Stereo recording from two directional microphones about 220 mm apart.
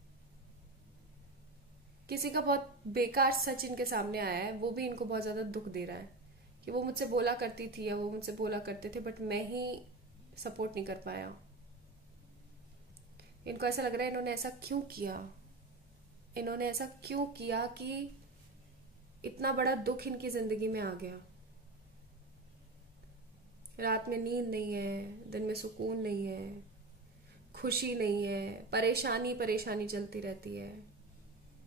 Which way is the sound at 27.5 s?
45° right (ahead or behind).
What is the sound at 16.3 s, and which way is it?
A woman's voice, 45° right (ahead or behind).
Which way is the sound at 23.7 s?
45° right (ahead or behind).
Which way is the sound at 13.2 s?
45° right (ahead or behind).